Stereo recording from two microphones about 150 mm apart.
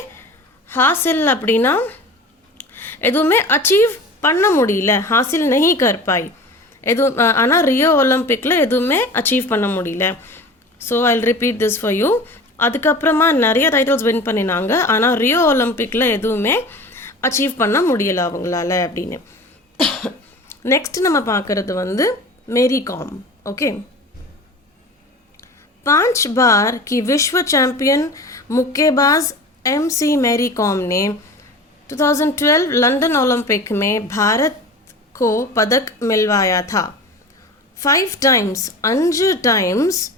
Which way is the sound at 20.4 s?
20° left (ahead or behind).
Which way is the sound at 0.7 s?
15° left (ahead or behind).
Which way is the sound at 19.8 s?
5° left (ahead or behind).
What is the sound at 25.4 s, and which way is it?
A woman's voice, 20° left (ahead or behind).